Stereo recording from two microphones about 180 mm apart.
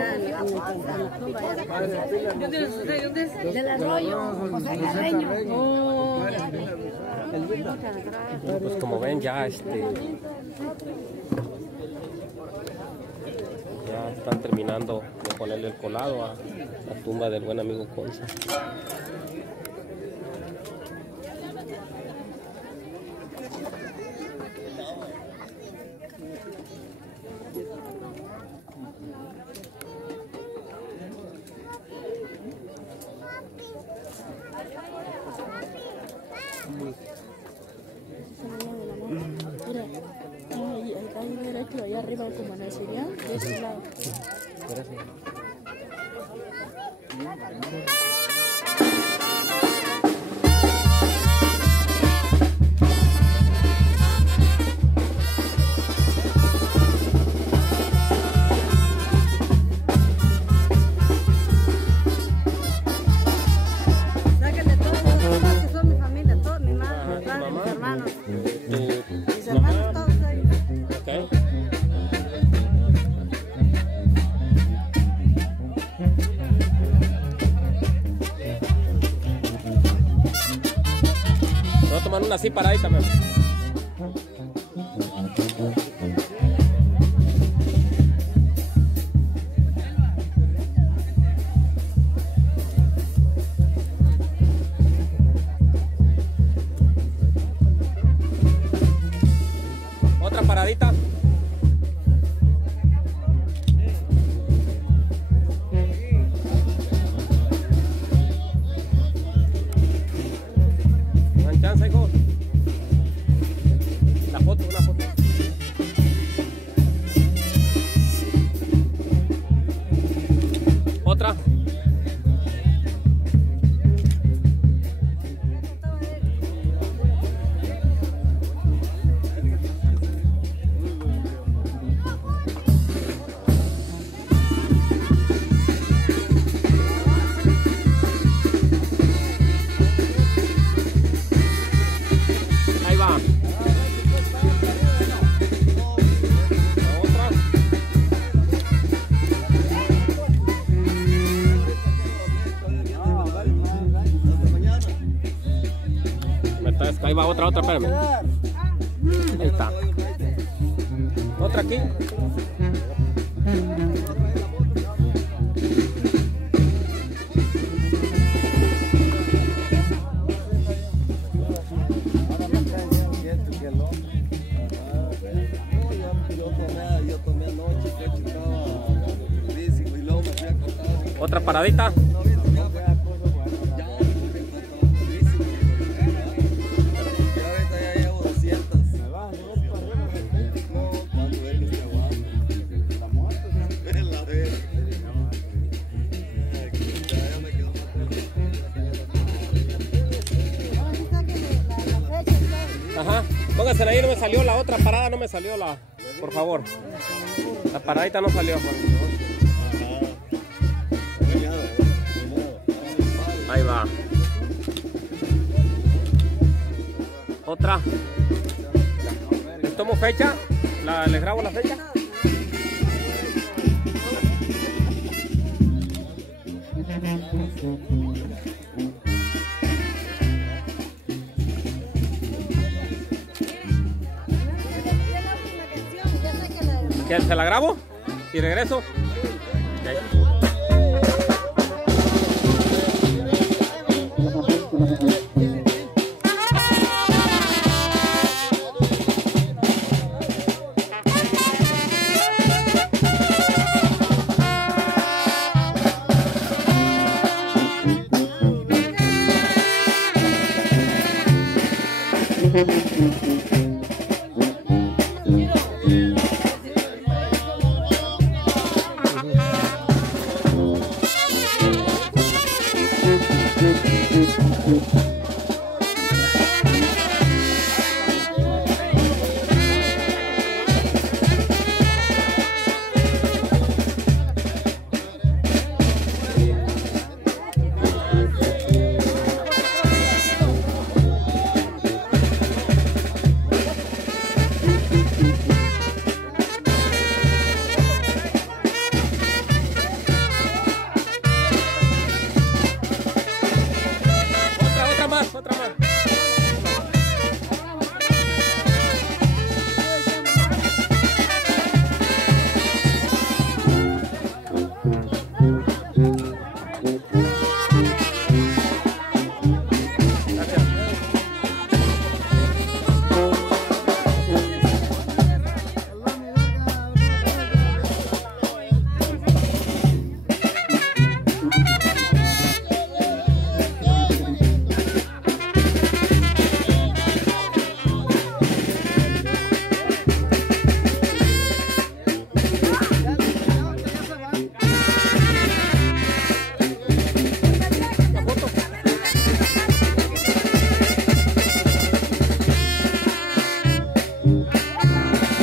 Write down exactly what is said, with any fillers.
¿Dónde es usted? ¿Dónde es? Del Arroyo, José Carreño. Oh. Pues como ven ya este ya están terminando de ponerle el colado a la tumba del buen amigo Conza. Ahí arriba como en el Siria, de ese lado. Gracias. Sáquenle todos los demás que son mi familia, todos, mi mamá, mi padre, mis hermanos. Mis hermanos todos ahí. Okay. Voy a tomar una así paradita, man. Otra paradita. La foto, una foto. Otra. Ahí va. Ahí va otra, otra, espérame. Ahí está. Otra aquí. Otra paradita. Ajá, pónganse ahí, no me salió la otra parada, no me salió la, por favor. La paradita no salió. Ahí va. Otra. ¿Les tomo fecha? ¿La, ¿Les grabo la fecha? ¿Que se la grabo? ¿Y regreso? Okay.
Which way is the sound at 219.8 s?
15° right (ahead or behind).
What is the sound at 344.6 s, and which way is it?
Music, 65° left (ahead or behind).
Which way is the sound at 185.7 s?
60° left (ahead or behind).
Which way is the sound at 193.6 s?
55° left (ahead or behind).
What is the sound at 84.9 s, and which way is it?
Music, 30° left (ahead or behind).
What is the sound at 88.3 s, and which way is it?
Music, 55° left (ahead or behind).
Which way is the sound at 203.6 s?
35° right (ahead or behind).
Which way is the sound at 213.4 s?
Centre (ahead or behind).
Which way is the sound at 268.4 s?
35° left (ahead or behind).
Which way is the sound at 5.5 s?
70° left (ahead or behind).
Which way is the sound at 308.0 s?
60° right (ahead or behind).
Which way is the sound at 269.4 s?
5° right (ahead or behind).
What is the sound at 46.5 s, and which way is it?
Children playing, 55° left (ahead or behind).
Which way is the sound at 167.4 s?
55° right (ahead or behind).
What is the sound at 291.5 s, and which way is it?
Percussion, 50° right (ahead or behind).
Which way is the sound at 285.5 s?
50° right (ahead or behind).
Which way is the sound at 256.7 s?
30° left (ahead or behind).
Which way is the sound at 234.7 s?
45° left (ahead or behind).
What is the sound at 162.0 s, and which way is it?
Music, 60° right (ahead or behind).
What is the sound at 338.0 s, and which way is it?
Music, 55° left (ahead or behind).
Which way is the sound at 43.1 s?
55° left (ahead or behind).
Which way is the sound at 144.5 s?
60° right (ahead or behind).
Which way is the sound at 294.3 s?
50° right (ahead or behind).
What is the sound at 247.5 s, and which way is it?
Drum, 30° right (ahead or behind).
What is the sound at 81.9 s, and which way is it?
Music, 25° right (ahead or behind).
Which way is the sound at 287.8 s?
50° right (ahead or behind).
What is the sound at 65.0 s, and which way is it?
Music, 10° left (ahead or behind).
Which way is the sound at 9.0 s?
10° right (ahead or behind).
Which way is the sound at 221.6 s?
60° left (ahead or behind).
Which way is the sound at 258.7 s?
60° left (ahead or behind).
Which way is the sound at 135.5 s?
60° right (ahead or behind).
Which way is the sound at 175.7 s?
50° left (ahead or behind).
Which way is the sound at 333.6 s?
50° left (ahead or behind).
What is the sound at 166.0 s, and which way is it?
Drum, 60° right (ahead or behind).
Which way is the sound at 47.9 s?
10° right (ahead or behind).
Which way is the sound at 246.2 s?
15° right (ahead or behind).